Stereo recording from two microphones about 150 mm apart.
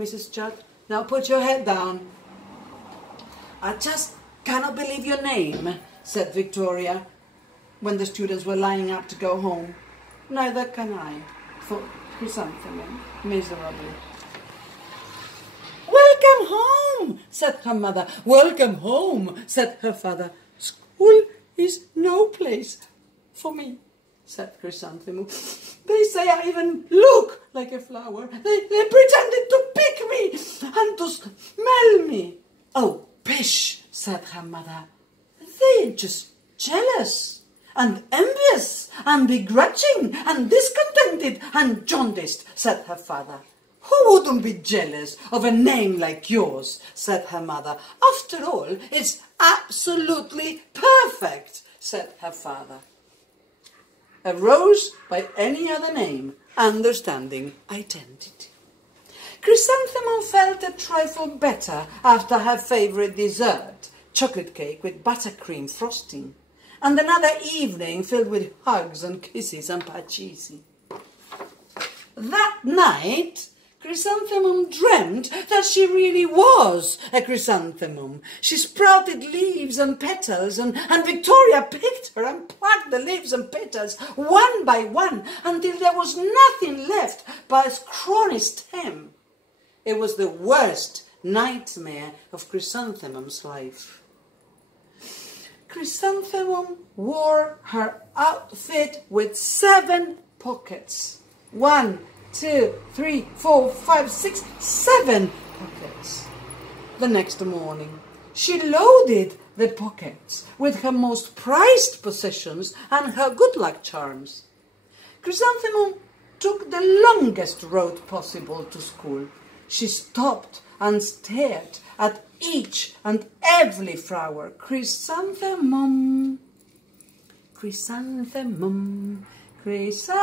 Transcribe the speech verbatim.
Missus Judd, now put your head down. I just cannot believe your name, said Victoria, when the students were lining up to go home. Neither can I, thought Chrysanthemum miserably. Welcome home, said her mother. Welcome home, said her father. School is no place for me, said Chrysanthemum. They say I even look like a flower. They, they pretended to pick me and to smell me. Oh, pish, said her mother. They're just jealous and envious and begrudging and discontented and jaundiced, said her father. Who wouldn't be jealous of a name like yours, said her mother. After all, it's absolutely perfect, said her father. A rose by any other name, understanding identity. Chrysanthemum felt a trifle better after her favourite dessert, chocolate cake with buttercream frosting, and another evening filled with hugs and kisses and pachisi. That night, Chrysanthemum dreamt that she really was a chrysanthemum. She sprouted leaves and petals, and, and Victoria picked her and plucked the leaves and petals one by one until there was nothing left but a scrawny stem. It was the worst nightmare of Chrysanthemum's life. Chrysanthemum wore her outfit with seven pockets. One, two, three, four, five, six, seven pockets. The next morning, she loaded the pockets with her most prized possessions and her good luck charms. Chrysanthemum took the longest road possible to school. She stopped and stared at each and every flower. Chrysanthemum, chrysanthemum, chrysanthemum.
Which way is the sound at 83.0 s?
35° right (ahead or behind).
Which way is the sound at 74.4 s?
35° right (ahead or behind).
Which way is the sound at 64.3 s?
10° right (ahead or behind).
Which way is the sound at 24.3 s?
20° right (ahead or behind).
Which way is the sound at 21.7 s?
60° right (ahead or behind).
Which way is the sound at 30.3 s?
25° right (ahead or behind).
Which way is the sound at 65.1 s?
15° right (ahead or behind).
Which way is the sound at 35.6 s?
15° right (ahead or behind).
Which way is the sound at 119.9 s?
10° right (ahead or behind).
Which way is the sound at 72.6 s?
25° right (ahead or behind).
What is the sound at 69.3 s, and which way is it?
Speech, 20° right (ahead or behind).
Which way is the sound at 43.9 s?
25° right (ahead or behind).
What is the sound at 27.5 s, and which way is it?
Speech, 25° right (ahead or behind).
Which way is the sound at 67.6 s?
10° right (ahead or behind).